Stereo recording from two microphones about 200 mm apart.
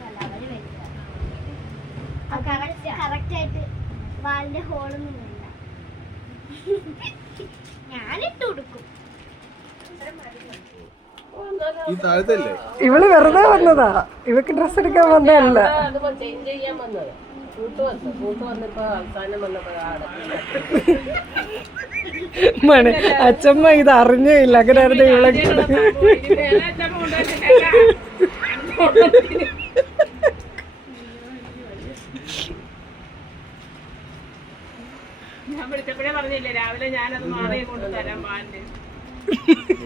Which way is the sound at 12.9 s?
10° left (ahead or behind).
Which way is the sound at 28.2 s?
5° left (ahead or behind).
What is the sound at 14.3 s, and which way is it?
Speech, 10° left (ahead or behind).